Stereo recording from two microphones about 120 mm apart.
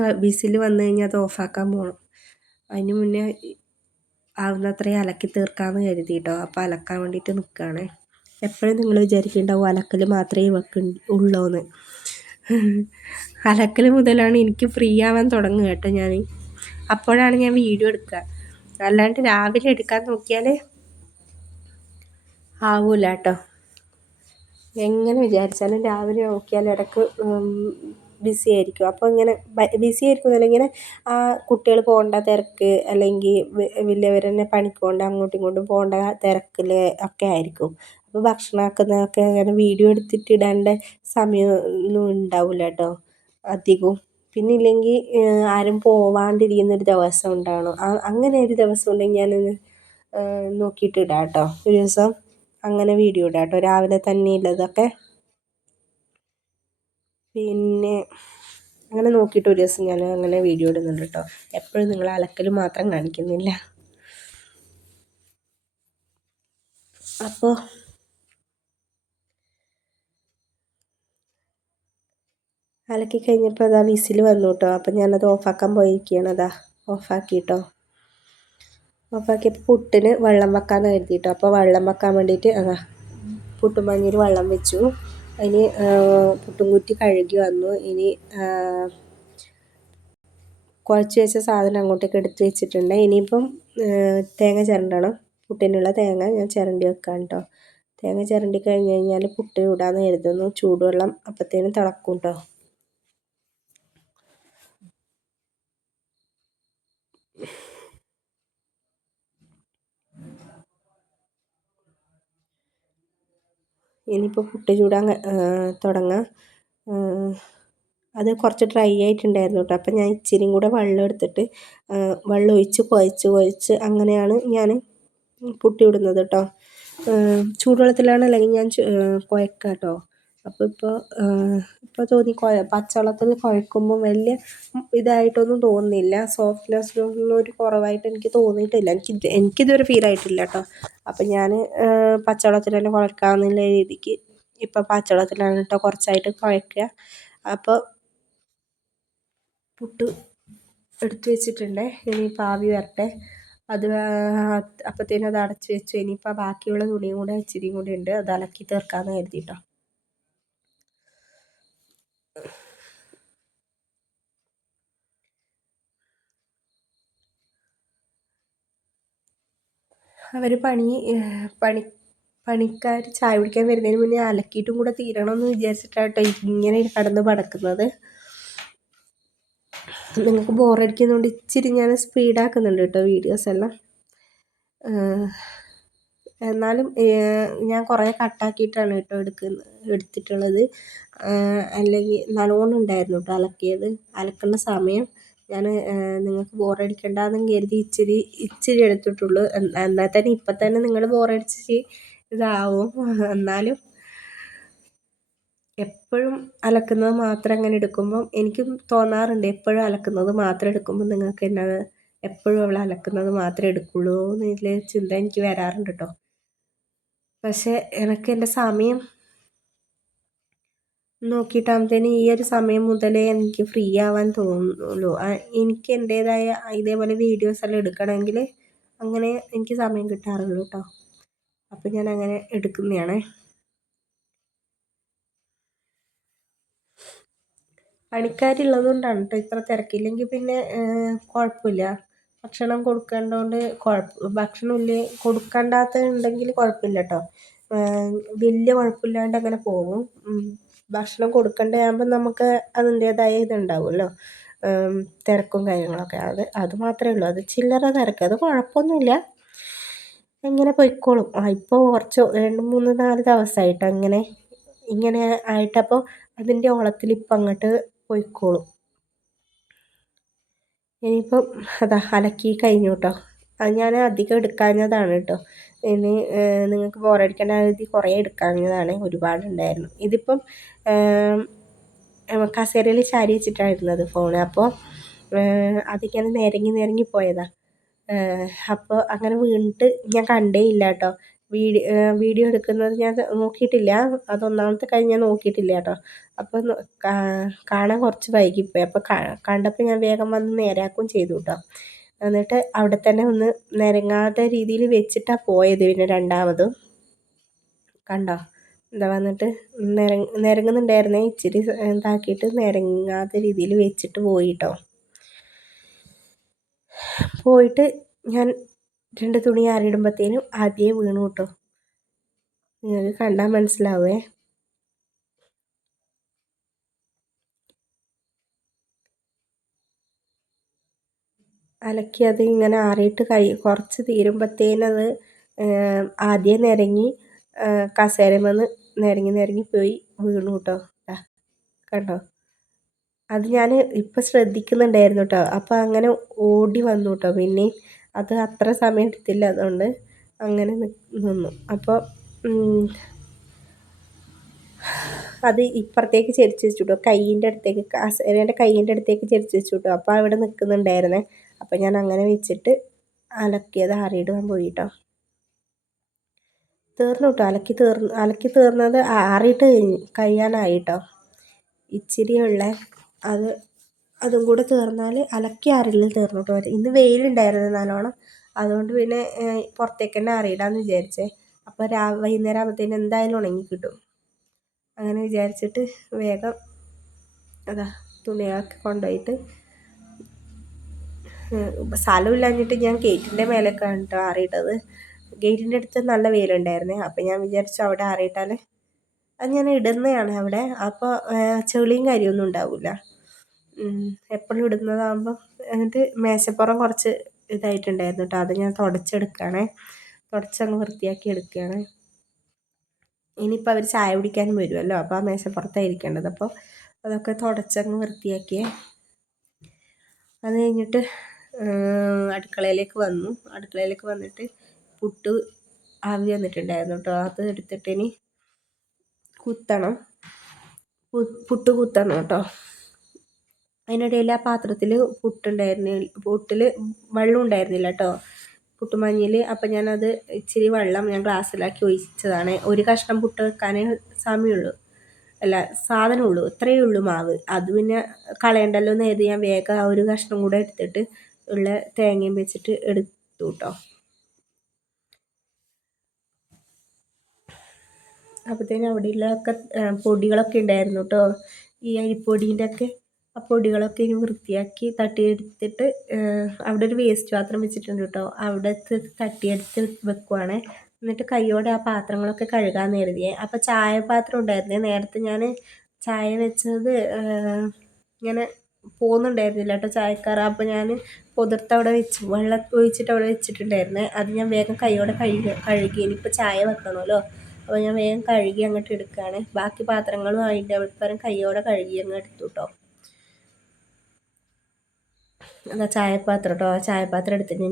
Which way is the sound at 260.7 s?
15° right (ahead or behind).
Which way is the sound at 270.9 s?
15° right (ahead or behind).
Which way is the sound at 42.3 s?
5° left (ahead or behind).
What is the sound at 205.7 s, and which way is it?
Speech, 20° right (ahead or behind).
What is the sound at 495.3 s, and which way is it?
Speech, 10° right (ahead or behind).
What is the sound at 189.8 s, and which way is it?
Speech, 35° right (ahead or behind).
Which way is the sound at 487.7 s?
5° right (ahead or behind).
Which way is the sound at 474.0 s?
10° right (ahead or behind).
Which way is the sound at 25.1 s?
40° left (ahead or behind).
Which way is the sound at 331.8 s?
15° right (ahead or behind).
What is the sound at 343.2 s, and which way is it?
Speech, 15° right (ahead or behind).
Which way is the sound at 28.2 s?
10° left (ahead or behind).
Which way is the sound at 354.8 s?
20° right (ahead or behind).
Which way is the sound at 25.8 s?
15° left (ahead or behind).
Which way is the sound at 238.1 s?
15° right (ahead or behind).